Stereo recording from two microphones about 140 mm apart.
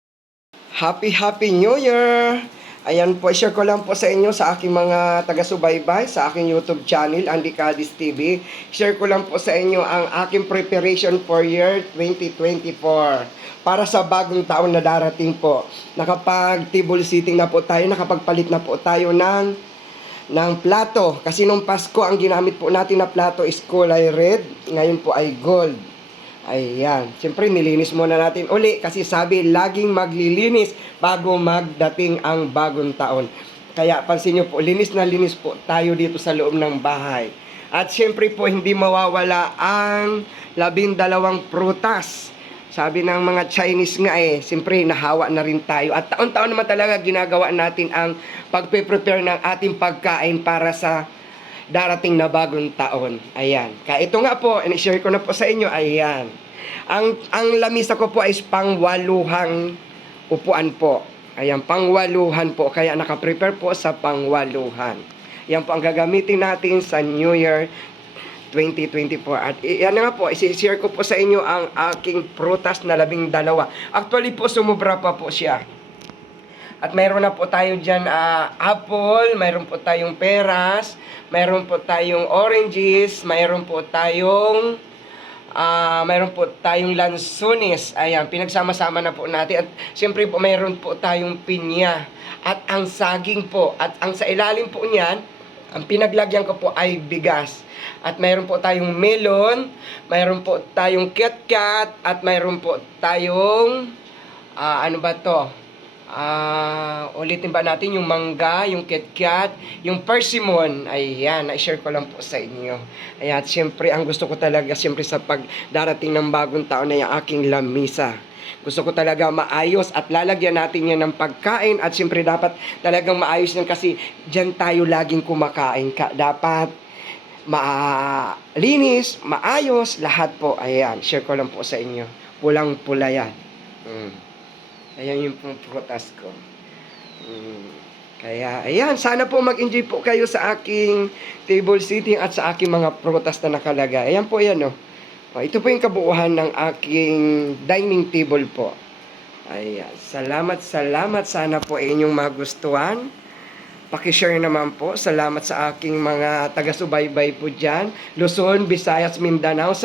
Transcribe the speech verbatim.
Happy Happy New Year! Ayan po, share ko lang po sa inyo sa aking mga taga-subaybay sa aking YouTube channel, Andy Cadiz T V. Share ko lang po sa inyo ang aking preparation for year twenty twenty-four. Para sa bagong taon na darating po. Nakapag-table sitting na po tayo, nakapagpalit na po tayo ng, ng plato. Kasi nung Pasko, ang ginamit po natin na plato is kulay red. Ngayon po ay gold. Ayan. Siyempre, nilinis muna natin uli kasi sabi, laging maglilinis bago magdating ang bagong taon. Kaya, pansin nyo po, linis na linis po tayo dito sa loob ng bahay. At siyempre po, hindi mawawala ang labindalawang prutas. Sabi ng mga Chinese nga eh, siyempre, nahawa na rin tayo. At taon-taon naman talaga ginagawa natin ang pagpe-prepare ng ating pagkain para sa darating na bagong taon. Ayan. Kaya ito nga po, in-share ko na po sa inyo. Ayan. Ang, ang lamisa ko po is pangwaluhang upuan po. Ayan, pangwaluhan po. Kaya nakaprepare po sa pangwaluhan. Yan po ang gagamitin natin sa New Year twenty twenty-four. At yan nga po, isi-share ko po sa inyo ang aking prutas na labing dalawa. Actually po, sumubra pa po siya. At mayroon na po tayo dyan uh, apple, mayroon po tayong peras, mayroon po tayong oranges, mayroon po tayong uh, mayroon po tayong lansunis. Ayan, pinagsama-sama na po natin. At siyempre po mayroon po tayong pinya. At ang saging po, at ang sa ilalim po niyan, ang pinaglagyan ko po ay bigas. At mayroon po tayong melon, mayroon po tayong KitKat, at mayroon po tayong uh, ano ba to? Uh, ulitin ba natin yung mangga, yung KitKat, yung persimmon. Ayan, na-share ko lang po sa inyo. Ayan, at siyempre, ang gusto ko talaga, siyempre sa pagdarating ng bagong taon na yung aking lamisa. Gusto ko talaga maayos at lalagyan natin yan ng pagkain. At siyempre, dapat talagang maayos yan kasi dyan tayo laging kumakain. Ka dapat malinis, maayos, lahat po. Ayan, share ko lang po sa inyo. Pulang-pula yan. Mm. Ayan yung prutas ko. Hmm. Kaya, ayan, sana po mag-enjoy po kayo sa aking table sitting at sa aking mga prutas na nakalagay. Ayan po yan, oh. O, ito po yung kabuuhan ng aking dining table po. Ayan, salamat, salamat. Sana po inyong magustuhan. Pakishare naman po. Salamat sa aking mga taga-subaybay po dyan. Luzon, Visayas, Mindanao.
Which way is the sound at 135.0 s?
10° left (ahead or behind).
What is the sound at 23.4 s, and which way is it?
Speech, 40° left (ahead or behind).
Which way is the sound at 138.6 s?
20° left (ahead or behind).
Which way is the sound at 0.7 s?
Centre (ahead or behind).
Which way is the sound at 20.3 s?
45° left (ahead or behind).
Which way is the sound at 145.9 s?
15° left (ahead or behind).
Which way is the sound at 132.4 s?
15° left (ahead or behind).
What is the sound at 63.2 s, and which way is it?
Speech, 10° left (ahead or behind).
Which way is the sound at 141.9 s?
10° left (ahead or behind).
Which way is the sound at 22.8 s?
15° left (ahead or behind).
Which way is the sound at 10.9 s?
20° left (ahead or behind).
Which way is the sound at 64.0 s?
25° left (ahead or behind).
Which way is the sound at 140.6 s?
20° left (ahead or behind).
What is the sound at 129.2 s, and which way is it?
Speech, 15° left (ahead or behind).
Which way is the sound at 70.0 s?
5° left (ahead or behind).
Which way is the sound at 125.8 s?
15° left (ahead or behind).